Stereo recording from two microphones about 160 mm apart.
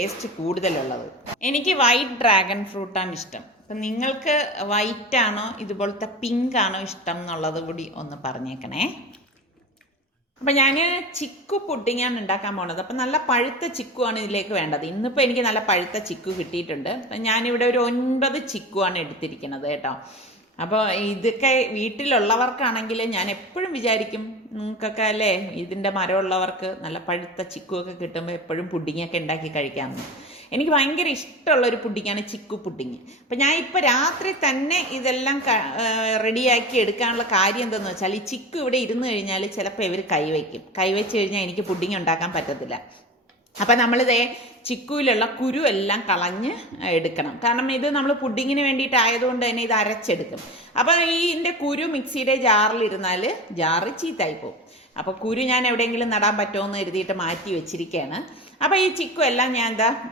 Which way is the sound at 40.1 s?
45° left (ahead or behind).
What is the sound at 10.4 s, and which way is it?
A woman's voice, 40° left (ahead or behind).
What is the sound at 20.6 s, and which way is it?
A man's voice, 40° left (ahead or behind).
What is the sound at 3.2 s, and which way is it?
A woman's voice, 50° left (ahead or behind).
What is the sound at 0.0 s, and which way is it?
A woman's voice, 40° left (ahead or behind).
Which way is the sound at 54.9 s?
35° left (ahead or behind).